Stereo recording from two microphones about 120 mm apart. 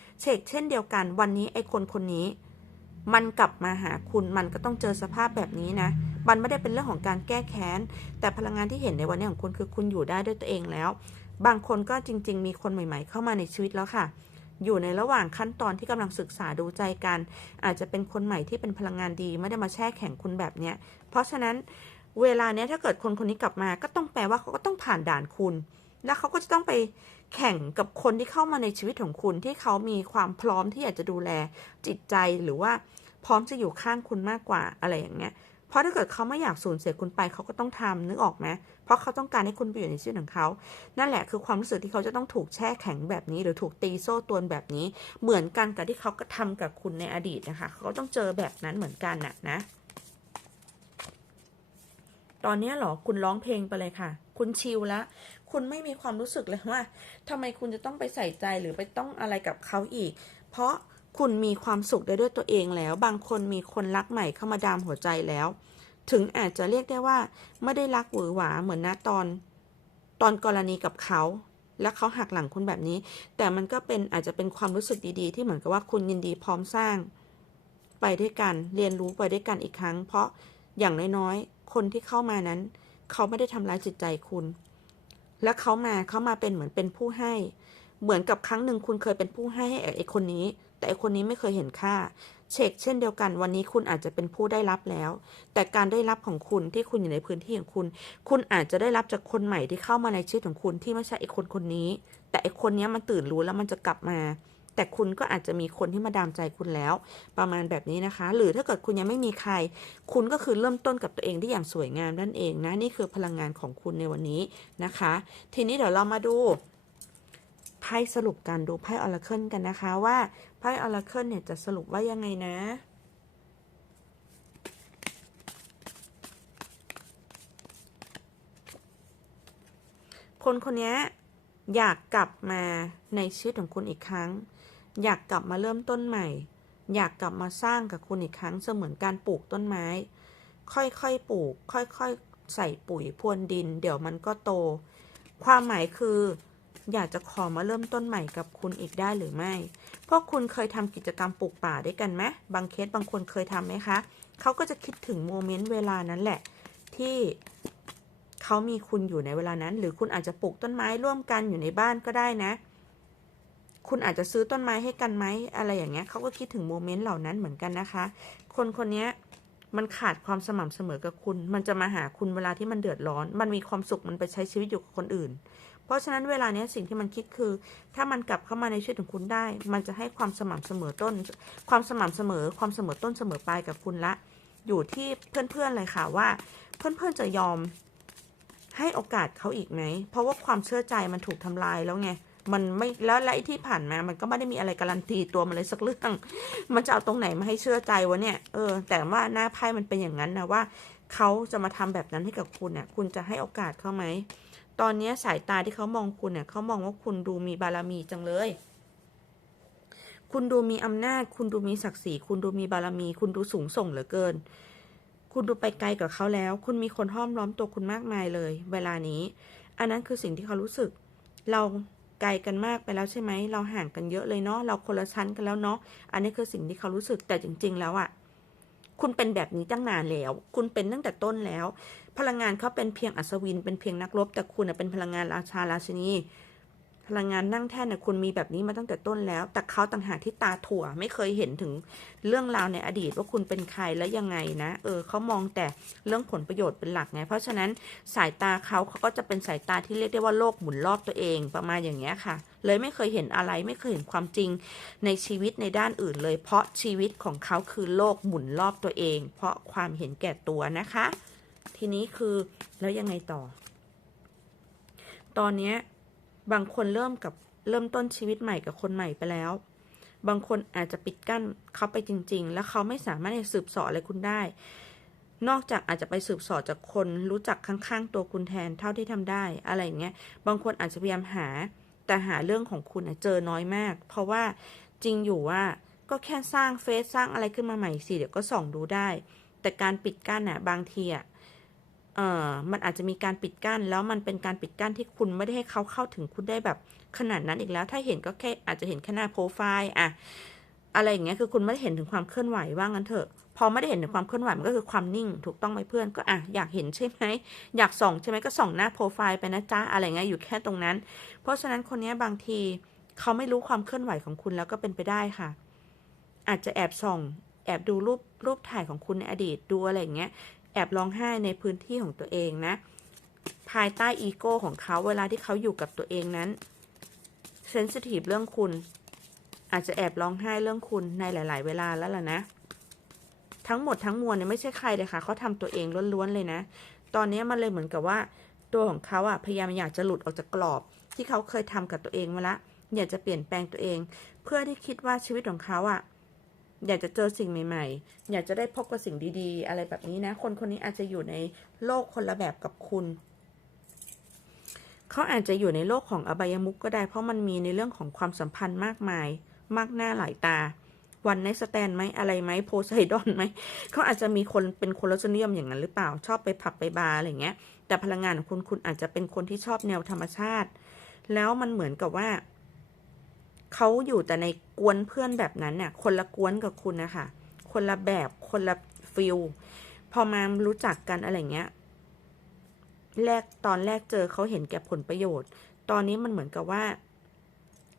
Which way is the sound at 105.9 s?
30° left (ahead or behind).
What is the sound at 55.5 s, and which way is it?
A woman's voice, 25° left (ahead or behind).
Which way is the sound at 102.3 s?
20° left (ahead or behind).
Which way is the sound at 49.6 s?
20° right (ahead or behind).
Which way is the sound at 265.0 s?
15° right (ahead or behind).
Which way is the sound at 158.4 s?
25° left (ahead or behind).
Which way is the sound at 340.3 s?
30° left (ahead or behind).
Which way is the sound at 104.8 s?
15° left (ahead or behind).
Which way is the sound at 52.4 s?
15° right (ahead or behind).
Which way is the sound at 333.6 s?
15° left (ahead or behind).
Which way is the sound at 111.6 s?
45° left (ahead or behind).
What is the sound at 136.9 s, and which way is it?
A woman's voice, 35° left (ahead or behind).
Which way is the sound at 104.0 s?
30° left (ahead or behind).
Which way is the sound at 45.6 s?
15° left (ahead or behind).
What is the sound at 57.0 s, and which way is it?
A woman's voice, 10° left (ahead or behind).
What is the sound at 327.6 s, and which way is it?
Speech, 15° left (ahead or behind).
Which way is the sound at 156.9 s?
25° left (ahead or behind).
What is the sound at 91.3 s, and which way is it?
A woman's voice, 40° left (ahead or behind).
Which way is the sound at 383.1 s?
15° left (ahead or behind).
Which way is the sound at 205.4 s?
Centre (ahead or behind).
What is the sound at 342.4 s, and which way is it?
A woman's voice, 15° left (ahead or behind).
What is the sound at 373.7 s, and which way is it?
Speech, 20° left (ahead or behind).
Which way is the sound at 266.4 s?
10° right (ahead or behind).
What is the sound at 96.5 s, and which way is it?
A woman's voice, 15° left (ahead or behind).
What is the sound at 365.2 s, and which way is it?
Speech, 15° left (ahead or behind).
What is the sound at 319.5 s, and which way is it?
Speech, 10° left (ahead or behind).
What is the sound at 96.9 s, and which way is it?
A woman's voice, centre (ahead or behind).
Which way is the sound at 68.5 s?
35° left (ahead or behind).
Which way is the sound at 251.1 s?
5° left (ahead or behind).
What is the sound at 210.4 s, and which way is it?
A woman's voice, 25° left (ahead or behind).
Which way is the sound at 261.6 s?
15° right (ahead or behind).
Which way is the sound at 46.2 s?
5° right (ahead or behind).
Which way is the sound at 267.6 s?
10° left (ahead or behind).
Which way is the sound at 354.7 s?
20° left (ahead or behind).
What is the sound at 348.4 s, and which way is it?
A woman's voice, 15° left (ahead or behind).